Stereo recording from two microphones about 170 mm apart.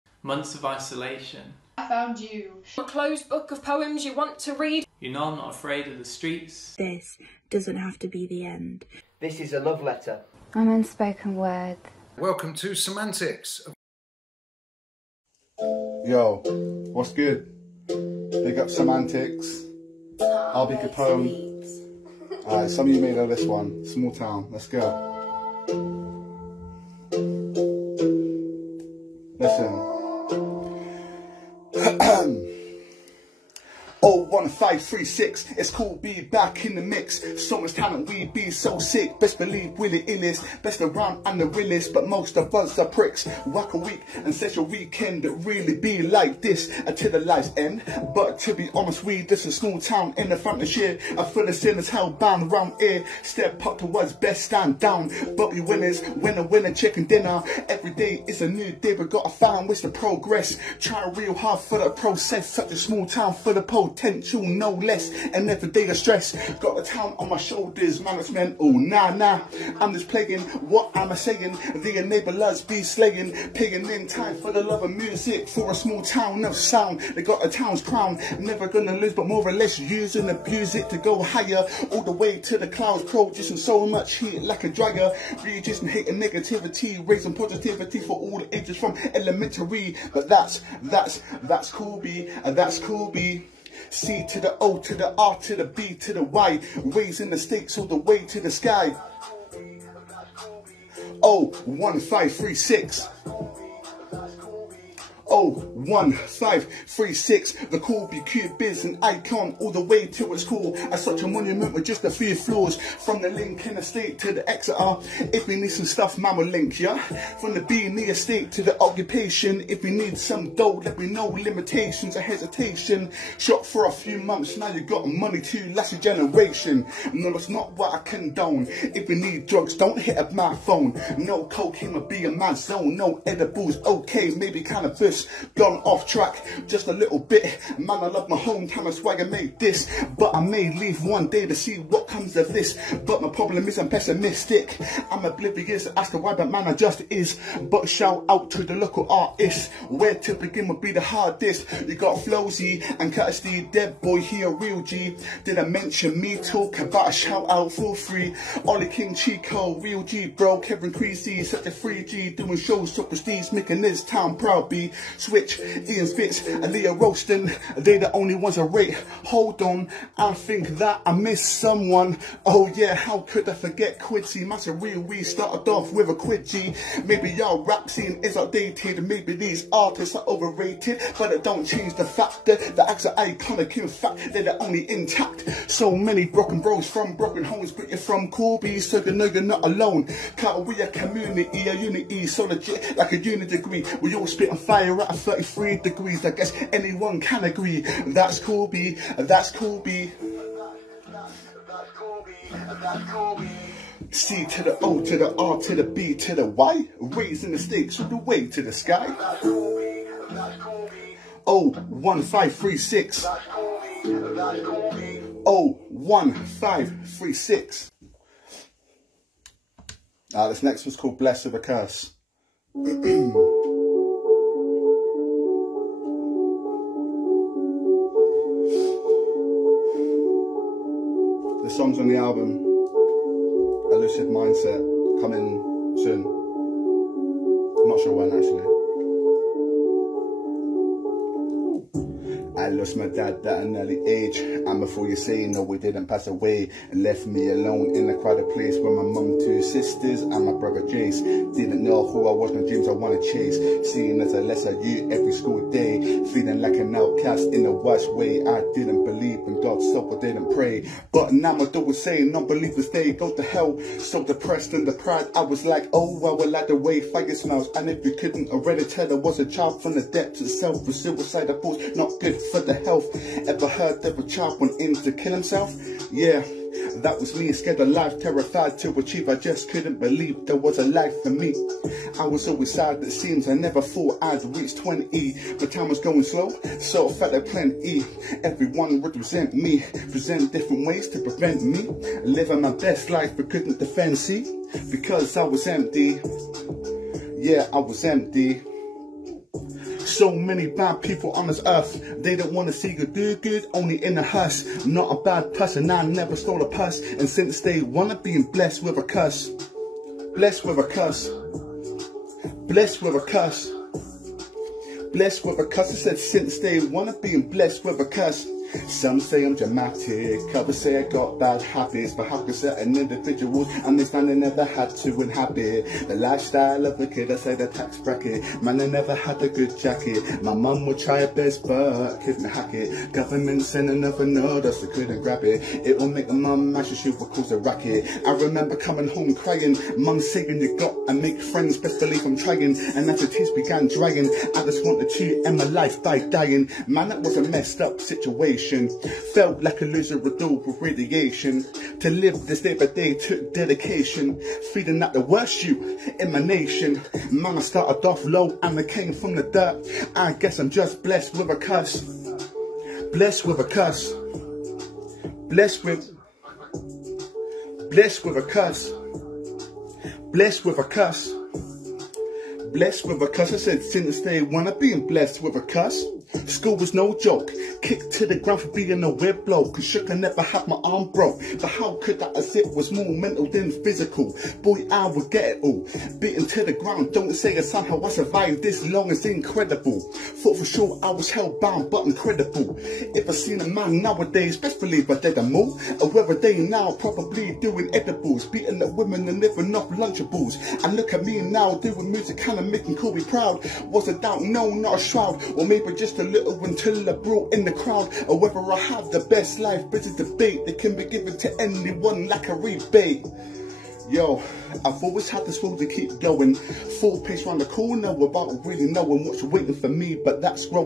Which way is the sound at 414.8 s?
20° right (ahead or behind).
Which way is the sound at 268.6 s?
15° right (ahead or behind).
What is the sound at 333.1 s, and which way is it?
Speech, 20° right (ahead or behind).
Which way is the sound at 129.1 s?
20° right (ahead or behind).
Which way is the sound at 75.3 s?
15° right (ahead or behind).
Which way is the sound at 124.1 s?
15° right (ahead or behind).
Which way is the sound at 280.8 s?
20° right (ahead or behind).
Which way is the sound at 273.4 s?
20° right (ahead or behind).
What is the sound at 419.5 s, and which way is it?
Speech, 20° right (ahead or behind).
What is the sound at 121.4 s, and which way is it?
Speech, 20° right (ahead or behind).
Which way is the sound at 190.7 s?
15° right (ahead or behind).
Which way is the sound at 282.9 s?
25° right (ahead or behind).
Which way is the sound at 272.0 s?
20° left (ahead or behind).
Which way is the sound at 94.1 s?
20° right (ahead or behind).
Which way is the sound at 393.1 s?
20° right (ahead or behind).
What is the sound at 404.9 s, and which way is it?
Speech, 20° right (ahead or behind).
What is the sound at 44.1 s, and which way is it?
Speech, 15° right (ahead or behind).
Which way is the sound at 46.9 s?
15° right (ahead or behind).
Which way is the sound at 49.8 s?
15° right (ahead or behind).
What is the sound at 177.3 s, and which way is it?
Speech, 20° right (ahead or behind).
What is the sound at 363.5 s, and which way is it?
A man's voice, 15° right (ahead or behind).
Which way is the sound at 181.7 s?
15° right (ahead or behind).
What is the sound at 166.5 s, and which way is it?
Music, 20° right (ahead or behind).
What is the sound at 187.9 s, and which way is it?
A man's voice, 15° right (ahead or behind).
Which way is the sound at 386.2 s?
15° right (ahead or behind).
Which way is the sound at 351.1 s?
20° right (ahead or behind).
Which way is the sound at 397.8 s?
20° right (ahead or behind).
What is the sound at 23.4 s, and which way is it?
Speech, 20° right (ahead or behind).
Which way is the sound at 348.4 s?
20° right (ahead or behind).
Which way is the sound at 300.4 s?
15° right (ahead or behind).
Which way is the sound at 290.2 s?
20° right (ahead or behind).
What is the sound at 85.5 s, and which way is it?
Speech, 15° right (ahead or behind).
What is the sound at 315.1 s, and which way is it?
Speech, 20° right (ahead or behind).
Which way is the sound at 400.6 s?
20° right (ahead or behind).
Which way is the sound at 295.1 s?
15° right (ahead or behind).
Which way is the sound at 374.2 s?
15° right (ahead or behind).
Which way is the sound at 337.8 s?
20° right (ahead or behind).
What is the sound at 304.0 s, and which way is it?
Speech, 20° right (ahead or behind).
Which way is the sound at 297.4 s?
20° right (ahead or behind).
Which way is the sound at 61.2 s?
15° right (ahead or behind).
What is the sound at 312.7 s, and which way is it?
Speech, 20° right (ahead or behind).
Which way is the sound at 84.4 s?
20° right (ahead or behind).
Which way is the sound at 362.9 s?
15° right (ahead or behind).